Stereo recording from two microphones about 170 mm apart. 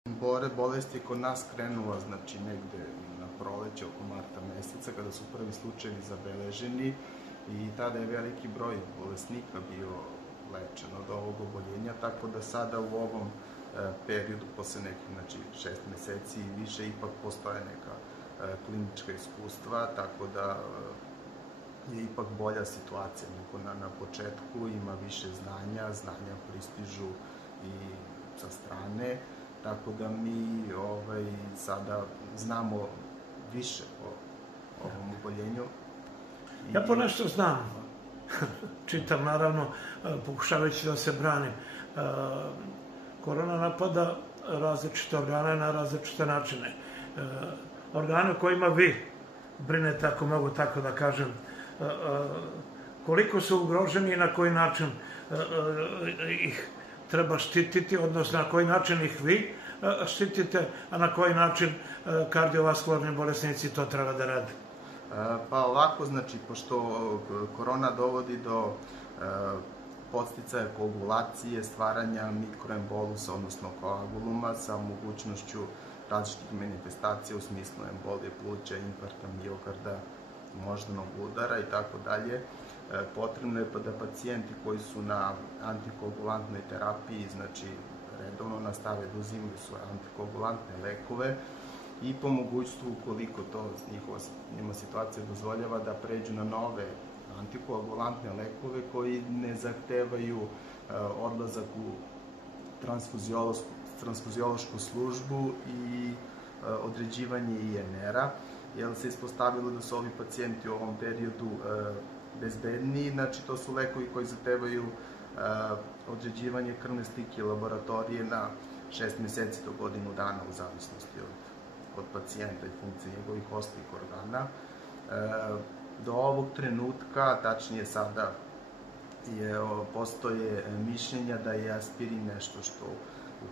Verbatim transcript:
Bore bolesti kod nas krenula, znači, negde na proleće, oko marta meseca, kada su prvi slučajevi zabeleženi i tada je veliki broj bolesnika bio lečen od ovog oboljenja, tako da sada u ovom periodu, posle nekih, znači, šest meseci i više, ipak postoje neka klinička iskustva, tako da je ipak bolja situacija nego na početku, ima više znanja, znanja pristižu i sa strane, tako da mi sada znamo više o ovom oboljenju. Ja ponešto znam, čitam naravno, pokušavajući da se branim. Korona napada različite organe na različite načine. Organe o kojima vi brinete, ako mogu tako da kažem, koliko su ugroženi i na koji način ih treba štititi, odnosno na koji način ih vi štitite, a na koji način kardiovaskularni bolesnici to treba da rade? Pa ovako, znači, pošto korona dovodi do podsticaja koagulacije, stvaranja mikroembolusa, odnosno koaguluma sa mogućnošću različitih manifestacija u smislu embolije pluća, infarkta miokarda, moždanog udara i tako dalje. Potrebno je da pacijenti koji su na antikoagulantnoj terapiji, znači redovno nastave da uzimaju svoje antikoagulantne lekove i po mogućstvu, ukoliko to njihova situacija dozvoljava, da pređu na nove antikoagulantne lekove koji ne zahtevaju odlazak u transfuziološku službu i određivanje I N R-a, jer se ispostavilo da su ovi pacijenti u ovom periodu bezbedniji, znači to su lekovi koji zahtevaju određivanje krvne slike i laboratorije na šest meseci do godinu dana u zavisnosti od pacijenta i funkcije njegovih ostalih organa. Do ovog trenutka, tačnije sada, postoje mišljenja da je aspirin nešto što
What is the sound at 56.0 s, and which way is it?
A man's voice, centre (ahead or behind).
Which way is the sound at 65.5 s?
Centre (ahead or behind).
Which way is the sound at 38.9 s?
15° right (ahead or behind).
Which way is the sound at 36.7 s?
15° right (ahead or behind).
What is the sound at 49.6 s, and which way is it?
A man's voice, 10° left (ahead or behind).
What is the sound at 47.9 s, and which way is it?
A man's voice, 5° right (ahead or behind).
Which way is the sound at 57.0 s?
10° right (ahead or behind).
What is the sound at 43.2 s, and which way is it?
Speech, 15° right (ahead or behind).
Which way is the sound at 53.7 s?
15° left (ahead or behind).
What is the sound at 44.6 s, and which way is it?
A man's voice, 15° right (ahead or behind).